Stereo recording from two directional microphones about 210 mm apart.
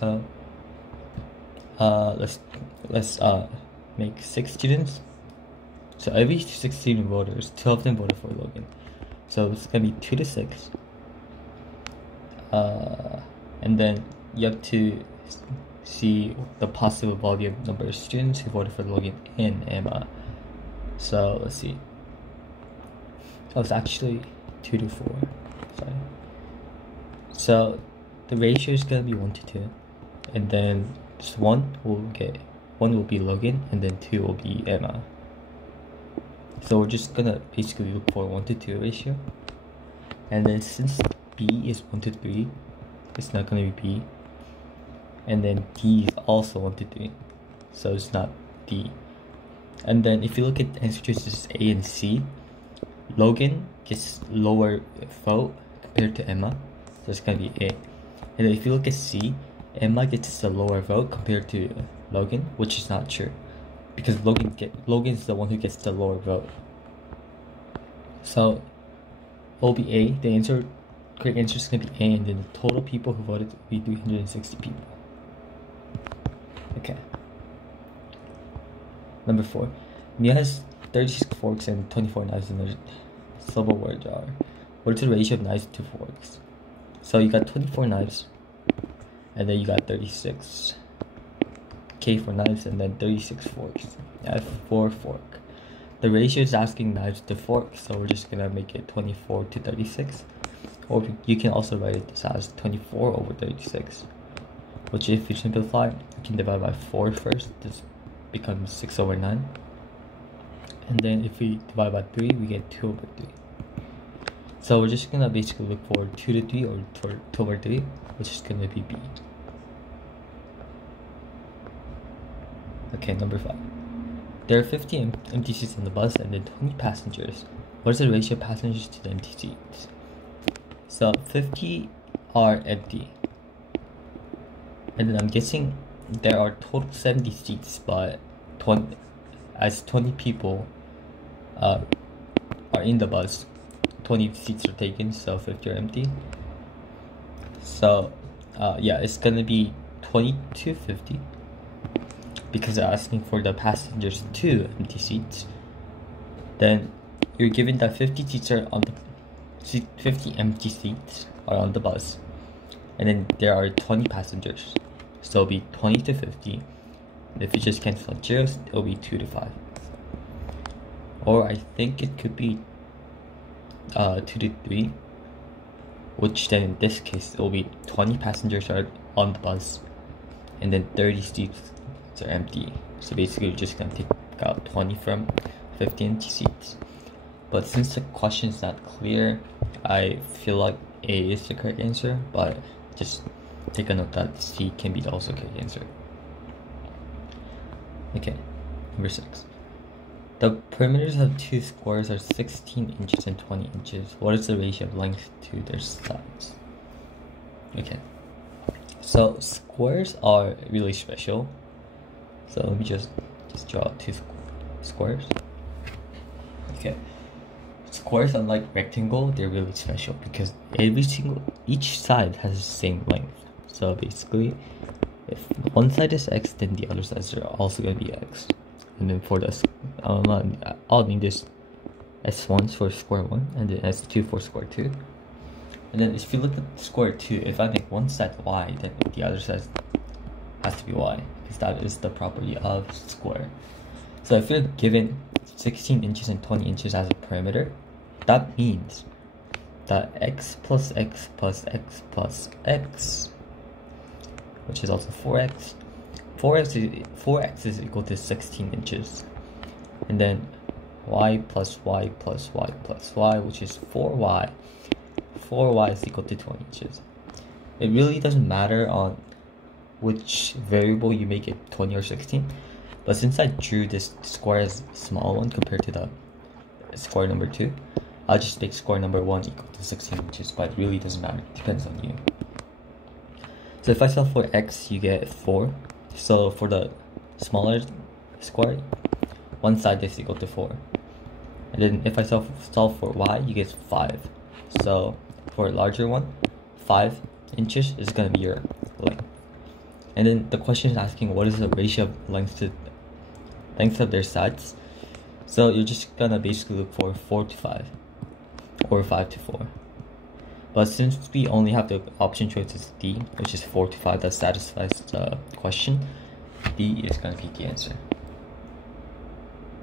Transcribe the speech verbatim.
Uh, uh, let's let's uh make six students. So every six student voters, twelve of them voted for Logan. So it's gonna be two to six. Uh, and then you have to see the possible volume number of students who voted for Logan in Emma. So let's see. Oh, it's actually two to four. Sorry. So the ratio is gonna be one to two, and then just one will get one will be Logan, and then two will be Emma. So we're just gonna basically look for one to two ratio, and then since B is one to three, it's not gonna be B, and then D is also one to three, so it's not D. And then if you look at the answer choices A and C, Logan gets lower vote compared to Emma, so it's gonna be A. And then if you look at C, Emma gets a lower vote compared to Logan, which is not true, because Logan get Logan's the one who gets the lower vote. So it'll be A. The answer, correct answer is gonna be A, and then the total people who voted will be three hundred sixty people. Okay. Number four, Mia has thirty-six forks and twenty-four knives in her silverware jar. What is the ratio of knives to forks? So you got twenty-four knives, and then you got thirty-six K for knives, and then thirty-six forks. I have four fork. The ratio is asking knives to forks, so we're just gonna make it twenty-four to thirty-six. Or you can also write it this as twenty-four over thirty-six, which if you simplify, you can divide by four first. This becomes six over nine. And then if we divide by three, we get two over three. So we're just gonna basically look for two to three or two over three, which is gonna be B. Okay, number five. There are fifty empty seats on the bus and then twenty passengers. What is the ratio of passengers to the empty seats? So fifty are empty. And then I'm guessing there are total seventy seats, but twenty, as twenty people uh, are in the bus, twenty seats are taken, so fifty are empty. So uh, yeah, it's gonna be twenty to fifty, because they're asking for the passengers to empty seats. Then you're given that fifty seats are on the fifty empty seats are on the bus, and then there are twenty passengers, so it'll be twenty to fifty. If you just cancel out zeros, it'll be two to five. Or I think it could be uh, two to three, which then in this case it will be twenty passengers are on the bus and then thirty seats are empty. So basically we're just going to take out twenty from fifty empty seats. But since the question is not clear, I feel like A is the correct answer, but just take a note that C can be also the correct answer. Okay, number six. The perimeters of two squares are sixteen inches and twenty inches. What is the ratio of length to their sides? Okay, so squares are really special. So let me just, just draw two squares. Okay, squares, unlike rectangle, they're really special because every single, each side has the same length. So basically, if one side is x, then the other sides are also going to be x. And then for this, um, I'll name this S one for square one, and then S two for square two. And then if you look at square two, if I make one side y, then the other side has to be y, because that is the property of square. So if you're given sixteen inches and twenty inches as a perimeter, that means that x plus x plus x plus x, which is also four x, four x is, four x is equal to sixteen inches, and then y plus y plus y plus y, which is four y, four y is equal to twenty inches. It really doesn't matter on which variable you make it, twenty or sixteen, but since I drew this square as a small one compared to the square number two, I'll just make square number one equal to sixteen inches, but it really doesn't matter, it depends on you. So if I solve for x, you get four. So for the smaller square, one side is equal to four. And then if I solve, solve for y, you get five. So for a larger one, five inches is going to be your length. And then the question is asking what is the ratio of length to length of their sides. So you're just going to basically look for four to five or five to four. But since we only have the option choices D, which is four to five, that satisfies the question, D is going to be the answer.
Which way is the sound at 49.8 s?
30° left (ahead or behind).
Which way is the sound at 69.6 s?
30° left (ahead or behind).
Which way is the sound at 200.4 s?
30° left (ahead or behind).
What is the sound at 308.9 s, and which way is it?
Speech, 35° left (ahead or behind).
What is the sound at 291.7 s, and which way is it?
Speech, 35° left (ahead or behind).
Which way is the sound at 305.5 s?
30° left (ahead or behind).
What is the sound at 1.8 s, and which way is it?
Speech, 30° left (ahead or behind).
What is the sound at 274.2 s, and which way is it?
Speech, 30° left (ahead or behind).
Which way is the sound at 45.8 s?
30° left (ahead or behind).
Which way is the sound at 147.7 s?
30° left (ahead or behind).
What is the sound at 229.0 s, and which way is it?
Speech, 25° left (ahead or behind).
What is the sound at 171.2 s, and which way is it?
Speech, 35° left (ahead or behind).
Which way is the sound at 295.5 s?
30° left (ahead or behind).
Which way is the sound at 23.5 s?
30° left (ahead or behind).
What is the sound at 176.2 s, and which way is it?
Speech, 30° left (ahead or behind).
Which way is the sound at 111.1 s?
35° left (ahead or behind).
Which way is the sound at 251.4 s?
35° left (ahead or behind).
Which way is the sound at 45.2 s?
35° left (ahead or behind).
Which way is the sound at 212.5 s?
30° left (ahead or behind).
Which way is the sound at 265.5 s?
30° left (ahead or behind).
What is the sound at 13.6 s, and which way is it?
Speech, 35° left (ahead or behind).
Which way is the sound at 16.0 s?
35° left (ahead or behind).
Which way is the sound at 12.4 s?
35° left (ahead or behind).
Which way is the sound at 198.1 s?
35° left (ahead or behind).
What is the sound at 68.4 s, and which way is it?
Speech, 30° left (ahead or behind).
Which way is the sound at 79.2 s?
30° left (ahead or behind).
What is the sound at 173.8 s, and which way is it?
Speech, 35° left (ahead or behind).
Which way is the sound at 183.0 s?
35° left (ahead or behind).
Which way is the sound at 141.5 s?
30° left (ahead or behind).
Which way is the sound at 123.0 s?
30° left (ahead or behind).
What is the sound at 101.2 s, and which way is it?
Speech, 35° left (ahead or behind).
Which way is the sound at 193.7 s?
35° left (ahead or behind).